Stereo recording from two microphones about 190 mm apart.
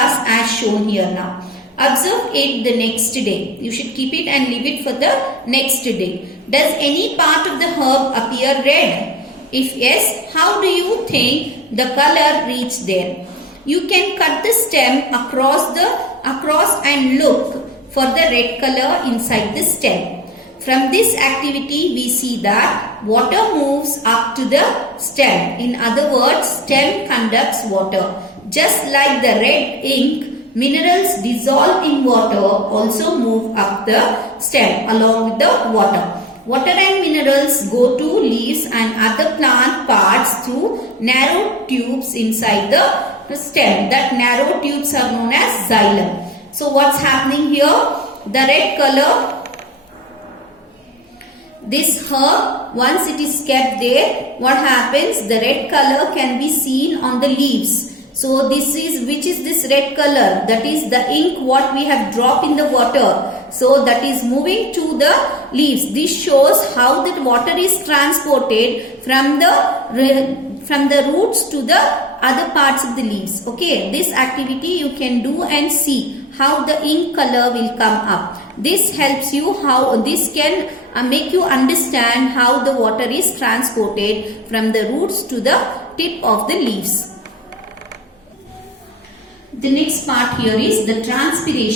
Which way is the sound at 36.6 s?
50° left (ahead or behind).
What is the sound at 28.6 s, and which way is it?
A woman's voice, 50° left (ahead or behind).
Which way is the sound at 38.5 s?
50° left (ahead or behind).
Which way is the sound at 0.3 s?
50° left (ahead or behind).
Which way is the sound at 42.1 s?
50° left (ahead or behind).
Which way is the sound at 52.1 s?
50° left (ahead or behind).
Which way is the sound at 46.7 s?
50° left (ahead or behind).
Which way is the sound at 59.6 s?
50° left (ahead or behind).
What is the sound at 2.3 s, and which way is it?
A woman's voice, 50° left (ahead or behind).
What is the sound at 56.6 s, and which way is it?
A woman's voice, 45° left (ahead or behind).